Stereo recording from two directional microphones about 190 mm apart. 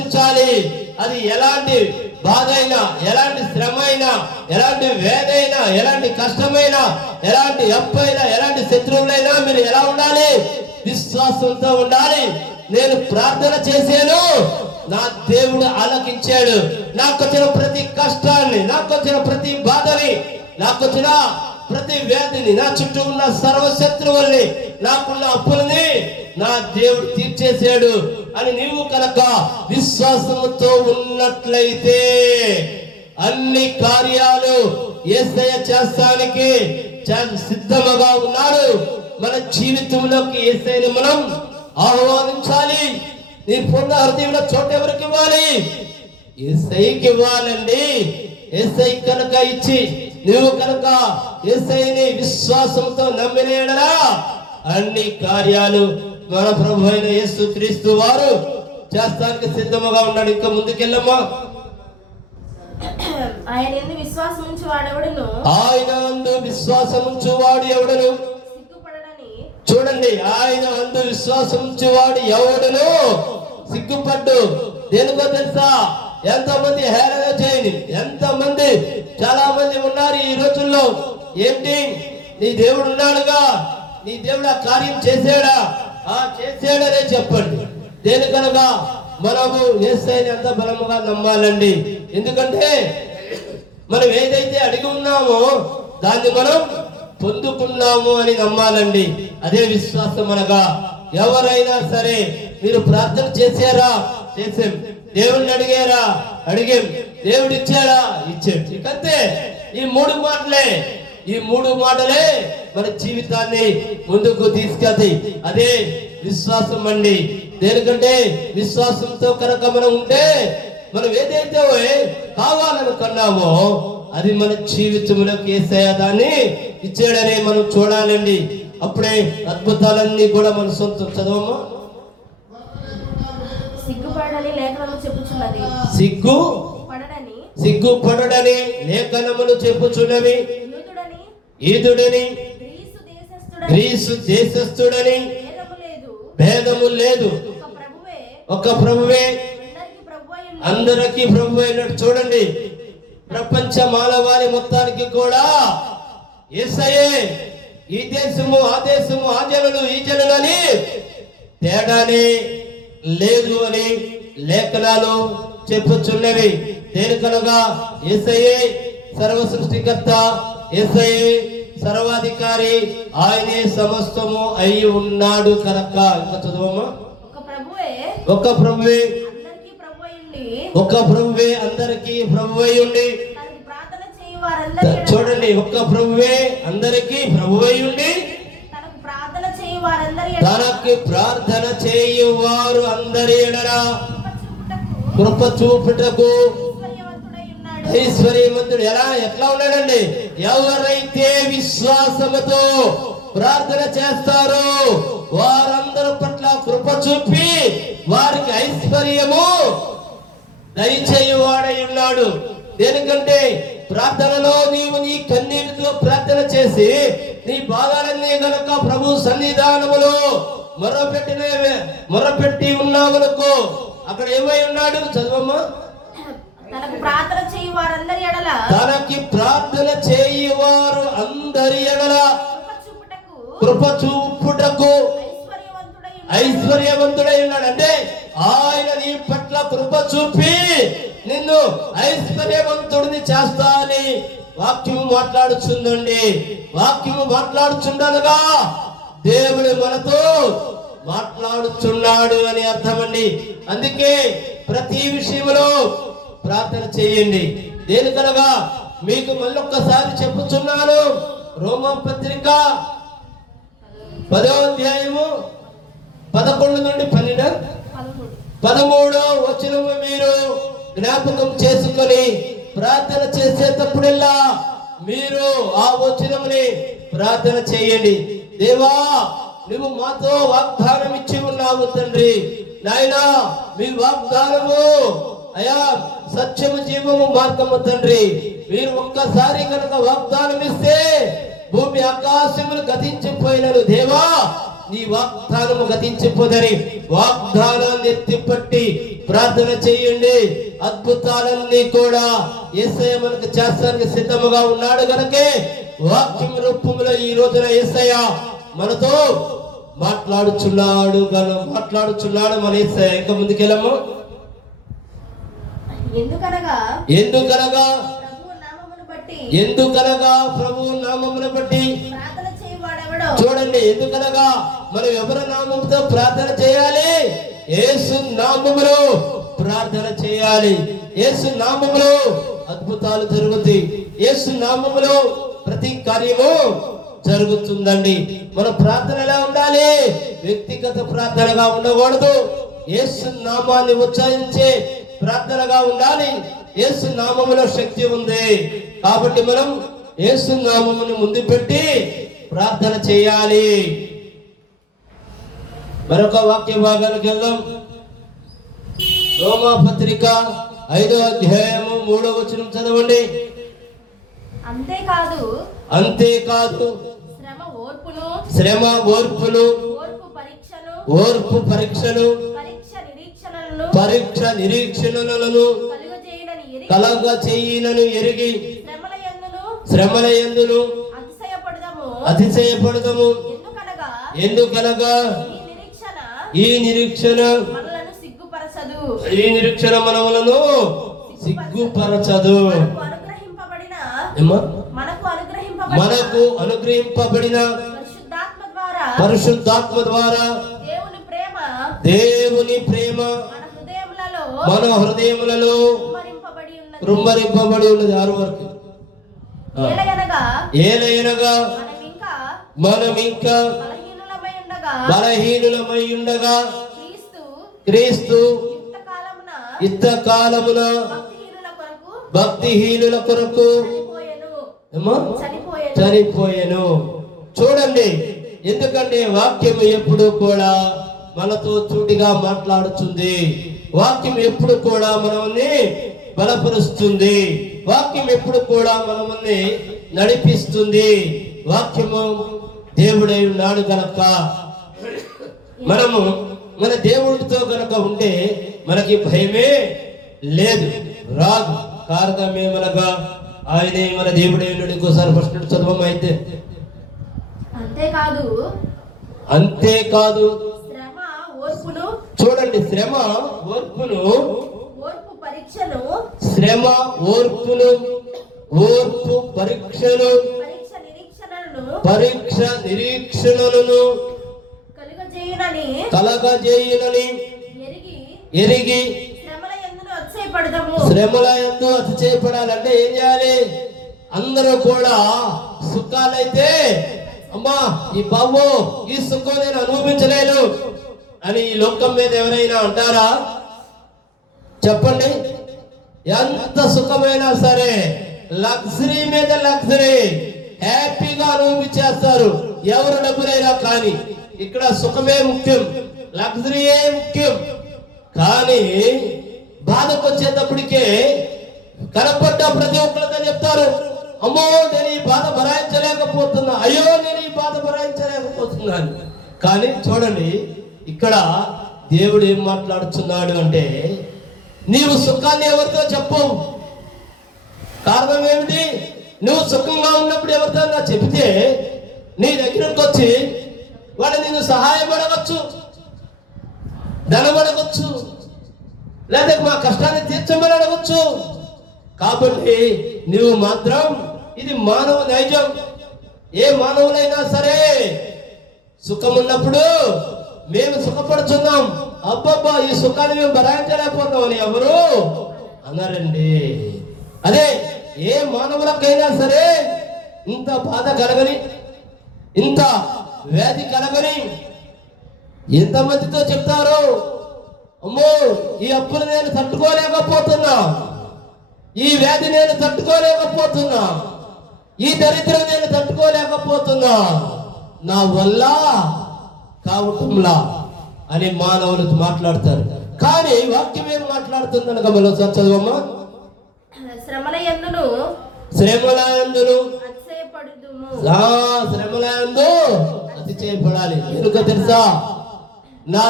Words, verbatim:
అది ఎలాంటి బాధ అయినా, ఎలాంటి శ్రమ అయినా, ఎలాంటి వేదైనా, ఎలాంటి కష్టమైనా, ఎలాంటి అప్పు అయినా, ఎలాంటి శత్రువులైనా మీరు ఎలా ఉండాలి? విశ్వాసంతో ఉండాలి. నేను ప్రార్థన చేశాను, నా దేవుడు ఆలకించాడు. నాకు వచ్చిన ప్రతి కష్టాన్ని, నాకు వచ్చిన ప్రతి బాధని, నాకు వచ్చిన ప్రతి వ్యాధిని, నా చుట్టూ ఉన్న సర్వ శత్రువుల్ని, నాకున్న అప్పుల్ని నా దేవుడు తీర్చేశాడు అని నీవు కనుక విశ్వాసంతో ఉన్నట్లయితే అన్ని కార్యాలు యేసయ్య చేస్తానికి సిద్ధముగా ఉన్నాడు. మన జీవితంలోకి యేసయ్యను మనం ఆహ్వానించాలి. నీ పూర్ణ హృదయంలో చోటు ఎవరికి ఇవ్వాలి? యేసయ్యకి ఇవ్వాలండి. యేసయ్య కనుక ఇచ్చి నువ్వు కనుక యేసయ్యని విశ్వాసంతో నమ్మినేడలా అన్ని కార్యాలు మన ప్రభు అయిన యేసుక్రీస్తు వారు చేస్తానికి సిద్ధముగా ఉన్నాడు. ఇంకా ముందుకెళ్ళమ్మా. ఆయన యందు విశ్వాసం ఉంచు వాడెవడును, ఆయన యందు విశ్వాసం ఉంచు వాడు ఎవడును సిగ్గుపడడని. చూడండి, ఆయన యందు విశ్వాసం ఉంచు వాడు ఎవడును సిగ్గుపడ్డు. దేనికో తెలుసా? ఎంతో మంది హేళన చేయని, ఎంతో మంది చాలా మంది ఉన్నారు ఈ రోజుల్లో. ఏంటి? నీ దేవుడు ఉన్నాడుగా, నీ దేవుడు ఆ కార్యం చేసాడా? ఆ చేసాడనే చెప్పండి. దేనికనగా మనము యేసయ్యని ఎంత బలముగా నమ్మాలండి. ఎందుకంటే మనం ఏదైతే అడిగి ఉన్నామో దాన్ని మనం పొందుకున్నాము అని నమ్మాలండి. అదే విశ్వాసం అనగా. ఎవరైనా సరే మీరు ప్రార్థన చేశారా? చేసాం. దేవుడిని అడిగారా? అడిగాం. దేవుడు ఇచ్చాడా? ఇచ్చాం. ఇకంతే. ఈ మూడు మాటలే ఈ మూడు మాటలే మన జీవితాన్ని ముందుకు తీసుకెళ్తాయి. అదే విశ్వాసం అండి. దేనికంటే విశ్వాసంతో కనుక మనం ఉంటే మనం ఏదైతే కావాలనుకున్నామో అది మన జీవితంలోకి యేసయ్య దాన్ని ఇచ్చాడని మనం చూడాలండి. అప్పుడే అద్భుతాలన్నీ కూడా మన సొంతం. చదవమ్మా. సిగ్గుపడని లేఖనము చెప్పుచున్నది. సిగ్గు పడడని సిగ్గుపడడని లేఖనములు చెప్పుచున్నవి. ఈదుడని గ్రీసు దేశస్థుడని భేదము లేదు, ఒక ప్రభువే అందరికీ ప్రభు అయినట్టు. చూడండి, ప్రపంచ మానవాళి మొత్తానికి కూడా యేసయ్యే. ఈ దేశము ఆ దేశము, ఆ జనులు ఈ జనులు అని తేడానే లేదు అని లేఖనాలు చెప్పుచున్నవి. దేనికనగా యేసయ్యే సర్వ సృష్టికర్త, యేసయ్యే సర్వాధికారి, ఆయనే సమస్తము అయి ఉన్నాడు కనుక. ఇంకా చదవమ్మా. ఒక ప్రభువే ఒక ప్రభువే అందరికీ ప్రభువైండి ఒక ప్రభువే అందరికీ ప్రభువైండి ప్రార్థన చేయువారందరికీ చూడండి ఒక్క ప్రభువే అందరికీ ప్రభువైండి తనకు ప్రార్థన చేయువారందరి తనకు ప్రార్థన చేయువారు అందరి ఎడల కృప చూపుటకు ఐశ్వర్యవంతుడు. ఎలా ఎట్లా ఉన్నాడండి? ఎవరైతే విశ్వాసముతో ప్రార్థన చేస్తారో వారందరి పట్ల కృప చూపి వారికి ఐశ్వర్యము దయచేయువాడై ఉన్నాడు. దేనికంటే ప్రార్థనలో నీవు నీ కన్నీటితో ప్రార్థన చేసి నీ బాధలన్నీ గనక ప్రభు సన్నిధానములో మొరపెట్టిన మొరపెట్టి ఉన్నావనుకో అక్కడ ఏమై ఉన్నాడు? చదవమ్మా. తనకు ప్రార్థన చేయు వారందరి ఎడల తనకి ప్రార్థన చేయువారు అందరి ఎడల కృప చూపుటకు ఐశ్వర్యవంతుడై ఉన్నాడు. అంటే ఆయన నీ పట్ల కృప చూపి నిన్ను ఐశ్వర్యవంతుడిని చేస్తా అని వాక్యము మాట్లాడుచుందండి. వాక్యము మాట్లాడుచుండగా దేవుడు మనతో మాట్లాడుచున్నాడు అని అర్థమండి. అందుకే ప్రతి విషయంలో ప్రార్థన చేయండి. దేనికనగా మీకు మళ్ళొక్కసారి చెప్పుచున్నాను, రోమా పత్రిక పదో అధ్యాయము పదకొండు నుండి పన్నెండు పదమూడు వచనము మీరు జ్ఞాపకం చేసుకొని ప్రార్థన చేసేటప్పుడల్లా మీరు ఆ వచనముని ప్రార్థన చేయండి. దేవా నువ్వు మాతో వాగ్దానం ఇచ్చి ఉన్నావు తండ్రి, నాయనా మీ వాగ్దానము అయా సత్యము జీవము మార్గము తండ్రి. మీరు ఒక్కసారి కనుక వాగ్దానం ఇస్తే భూమి ఆకాశములు గతించిపోయినను దేవా నీ వాగ్దానము గతించిపోదని వాగ్దానాన్ని ఎత్తిపట్టి ప్రార్థన చేయండి. అద్భుతాలన్నీ కూడా యేసయ్య మనకు చేస్తానికి సిద్ధముగా ఉన్నాడు కనుకే వాక్యం రూపంలో ఈ రోజున యేసయ్య మనతో మాట్లాడుచున్నాడు మాట్లాడుచున్నాడు మన యేసయ్య. ఇంకా ముందుకెళ్ళము. ఎందుకనగా ఎందుకనగా ప్రభువు నామమును బట్టి ఎందుకనగా ప్రభువు నామమును బట్టి ప్రార్థన చేయవాడెవడో. చూడండి, ఎందుకనగా మనం ఎవరి నామముతో ప్రార్థన చేయాలి? యేసు నామములో ప్రార్థన చేయాలి. యేసు నామములో అద్భుతాలు జరుగుతాయి. యేసు నామములో ప్రతి కార్యము జరుగుతుందండి. మన ప్రార్థన ఎలా ఉండాలి? వ్యక్తిగత ప్రార్థనగా ఉండకూడదు. యేసు నామాన్ని ఉచ్చరించే ప్రార్థనగా ఉండాలి. యేసు నామములో శక్తి ఉంది కాబట్టి మనం యేసు నామమును ముందు పెట్టి ప్రార్థన చేయాలి. మరొక వాక్య భాగానికి వెళ్దాం. రోమా పత్రిక ఐదో అధ్యాయము మూడో వచనం చదవండి. అంతేకాదు అంతేకాదు శ్రమ ఓర్పును శ్రమ ఓర్పును ఓర్పు పరీక్షను ఓర్పు పరీక్షను పరీక్ష నిరీక్షణలను పరీక్ష నిరీక్షణలను కలగ చేయనని ఎరిగి శ్రమల యందును శ్రమల యందును అతిశయపడదము అతిశయపడదము ఎందుకనగా ఎందుకనగా ఈ నిరీక్షణ ఈ నిరీక్షణ మనలను సిగ్గుపరచదు ఈ నిరీక్షణ మనలను సిగ్గుపరచదు. మనకు అనుగ్రహింపబడిన పరిశుద్ధాత్మ ద్వారా పరిశుద్ధాత్మ ద్వారా దేవుని ప్రేమ దేవుని ప్రేమ మన హృదయములలో మన హృదయములలో కృమ్మరింపబడి ఉన్నది. ఆరు వరకు ఏలయనగా ఏలయనగా మనం ఇంకా మనం ఇంకా బలహీనులమై ఉండగా బలహీనులమై ఉండగా క్రీస్తు క్రీస్తు యుక్త కాలమున యుక్త కాలమున భక్తిహీనుల కొరకు భక్తిహీనుల కొరకు చనిపోయాను. చూడండి, ఎందుకంటే వాక్యం ఎప్పుడు కూడా మనతో చూటిగా మాట్లాడుతుంది. వాక్యం ఎప్పుడు కూడా మనల్ని బలపరుస్తుంది. వాక్యం ఎప్పుడు కూడా మనల్ని నడిపిస్తుంది. వాక్యము దేవుడై ఉన్నాడు గనక మనము మన దేవుడితో గనక ఉంటే మనకి భయమే లేదు, రాదు. కారణమేమనగా ఆయనే మన దేవుడే. ఇంకోసారి ఫస్ట్ చదువు. అయితే అంతేకాదు అంతేకాదు శ్రమ ఓర్పును చూడండి శ్రమ ఓర్పును ఓర్పు పరీక్షను శ్రమ ఓర్పును ఓర్పు పరీక్షను పరీక్ష నిరీక్షణలను పరీక్ష నిరీక్షణలను కలుగజేయునని కలగజేయునని ఎరిగి ఎరిగి శ్రమల యందు అతిశయపడాలంటే ఏం చేయాలి? అందరూ కూడా సుఖాలైతే అమ్మా ఈ బాబు ఈ సుఖం నేను అనుభవించలేను అని ఈ లోకం మీద ఎవరైనా అంటారా? చెప్పండి. ఎంత సుఖమైనా సరే లగ్జరీ మీద లగ్జరీ హ్యాపీగా అనుభవించేస్తారు ఎవరు డబ్బులైనా కానీ. ఇక్కడ సుఖమే ముఖ్యం, లగ్జరీయే ముఖ్యం. కానీ బాధకు వచ్చేటప్పటికే కనపడ్డ ప్రతి ఒక్కరితో చెప్తారు, అమ్మో నేను ఈ బాధ భరాయించలేకపోతున్నా, అయ్యో నేను ఈ బాధ భరాయించలేకపోతున్నాను. కానీ చూడండి, ఇక్కడ దేవుడు ఏం మాట్లాడుతున్నాడు అంటే, నీవు సుఖాన్ని ఎవరితో చెప్పు. కారణం ఏమిటి? నువ్వు సుఖంగా ఉన్నప్పుడు ఎవరితో చెబితే నీ దగ్గరకు వచ్చి వాడు నిన్ను సహాయపడవచ్చు, ధనం అడగచ్చు, లేదా మా కష్టాన్ని తీర్చమని అడగచ్చు. కాబట్టి నువ్వు మాత్రం, ఇది మానవ నైజం, ఏ మానవులైనా సరే సుఖం ఉన్నప్పుడు మేము సుఖపడుతున్నాం, అబ్బబ్బా ఈ సుఖాన్ని మేము భరాయించలేకపోతాం అని ఎవరు అన్నారండి. అదే ఏ మానవులకైనా సరే ఇంత బాధ కలగని, ఇంత వ్యాధి కలగని ఎంతమందితో చెప్తారు, అమ్మో ఈ అప్పులు నేను తట్టుకోలేకపోతున్నా, ఈ వ్యాధి నేను తట్టుకోలేకపోతున్నా, ఈ దరిద్రం నేను తట్టుకోలేకపోతున్నా, నా వల్ల కావటంలా అని మానవులు మాట్లాడతారు. కానీ వాక్యం ఏం మాట్లాడుతుందని గమనించాలి. చదువమ్మా. శ్రమల యందును శ్రమల యందును అతిశయపడుదుము. శ్రమల యందు అతిశయపడాలి. ఎందుకో తెలుసా? నా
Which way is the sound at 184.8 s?
50° left (ahead or behind).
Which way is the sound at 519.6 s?
50° left (ahead or behind).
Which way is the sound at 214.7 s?
50° left (ahead or behind).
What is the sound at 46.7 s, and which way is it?
Music, 50° left (ahead or behind).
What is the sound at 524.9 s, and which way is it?
A man's voice, 50° left (ahead or behind).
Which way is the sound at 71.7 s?
50° left (ahead or behind).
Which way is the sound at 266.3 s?
50° left (ahead or behind).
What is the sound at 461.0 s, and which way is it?
Music, 10° right (ahead or behind).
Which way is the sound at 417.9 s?
50° left (ahead or behind).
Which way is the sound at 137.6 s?
50° left (ahead or behind).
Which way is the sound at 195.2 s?
50° left (ahead or behind).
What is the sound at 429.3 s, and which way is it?
A man's voice, 50° left (ahead or behind).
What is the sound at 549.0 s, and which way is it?
A man's voice, 50° left (ahead or behind).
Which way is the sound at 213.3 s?
50° left (ahead or behind).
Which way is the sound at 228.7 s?
50° left (ahead or behind).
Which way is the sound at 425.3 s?
10° right (ahead or behind).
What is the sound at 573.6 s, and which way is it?
A man's voice, 50° left (ahead or behind).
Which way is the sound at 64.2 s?
10° right (ahead or behind).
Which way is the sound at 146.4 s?
50° left (ahead or behind).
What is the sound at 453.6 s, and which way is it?
A man's voice, 50° left (ahead or behind).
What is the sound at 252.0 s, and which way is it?
A man's voice, 50° left (ahead or behind).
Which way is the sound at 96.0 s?
50° left (ahead or behind).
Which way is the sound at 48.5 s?
50° left (ahead or behind).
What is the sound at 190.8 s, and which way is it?
Music, 50° left (ahead or behind).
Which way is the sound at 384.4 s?
50° left (ahead or behind).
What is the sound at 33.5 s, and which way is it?
Music, 50° left (ahead or behind).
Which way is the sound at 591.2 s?
50° left (ahead or behind).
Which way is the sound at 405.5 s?
50° left (ahead or behind).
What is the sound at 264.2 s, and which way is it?
Music, 50° left (ahead or behind).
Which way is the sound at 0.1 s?
50° left (ahead or behind).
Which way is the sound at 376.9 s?
50° left (ahead or behind).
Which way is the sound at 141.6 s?
50° left (ahead or behind).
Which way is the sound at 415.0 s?
50° left (ahead or behind).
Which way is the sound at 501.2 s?
50° left (ahead or behind).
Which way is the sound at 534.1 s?
50° left (ahead or behind).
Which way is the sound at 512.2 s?
50° left (ahead or behind).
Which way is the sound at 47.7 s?
50° left (ahead or behind).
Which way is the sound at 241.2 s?
50° left (ahead or behind).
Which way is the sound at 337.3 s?
50° left (ahead or behind).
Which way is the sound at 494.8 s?
50° left (ahead or behind).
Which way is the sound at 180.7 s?
50° left (ahead or behind).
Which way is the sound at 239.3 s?
50° left (ahead or behind).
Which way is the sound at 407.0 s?
50° left (ahead or behind).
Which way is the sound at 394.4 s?
50° left (ahead or behind).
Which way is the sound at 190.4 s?
50° left (ahead or behind).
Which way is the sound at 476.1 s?
50° left (ahead or behind).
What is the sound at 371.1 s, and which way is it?
Speech, 50° left (ahead or behind).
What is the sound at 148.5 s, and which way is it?
A man's voice, 50° left (ahead or behind).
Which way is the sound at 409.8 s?
10° right (ahead or behind).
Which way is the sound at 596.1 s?
50° left (ahead or behind).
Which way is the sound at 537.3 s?
50° left (ahead or behind).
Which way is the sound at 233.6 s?
50° left (ahead or behind).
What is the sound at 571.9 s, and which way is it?
Speech, 50° left (ahead or behind).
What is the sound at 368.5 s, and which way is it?
Speech, 50° left (ahead or behind).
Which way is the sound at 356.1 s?
50° left (ahead or behind).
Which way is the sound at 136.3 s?
50° left (ahead or behind).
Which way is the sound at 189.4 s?
10° right (ahead or behind).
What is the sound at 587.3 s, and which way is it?
A woman's voice, 5° right (ahead or behind).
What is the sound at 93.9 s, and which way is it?
A man's voice, 50° left (ahead or behind).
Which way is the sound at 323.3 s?
50° left (ahead or behind).